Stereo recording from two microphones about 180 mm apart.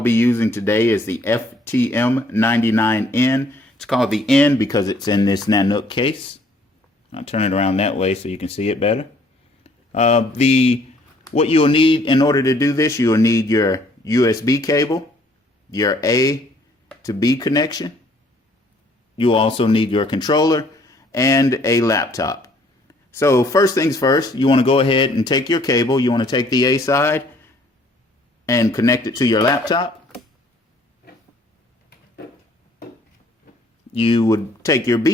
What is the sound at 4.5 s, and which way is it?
Speech, 20° left (ahead or behind).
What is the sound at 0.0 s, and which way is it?
Speech, 10° left (ahead or behind).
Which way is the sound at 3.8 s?
Centre (ahead or behind).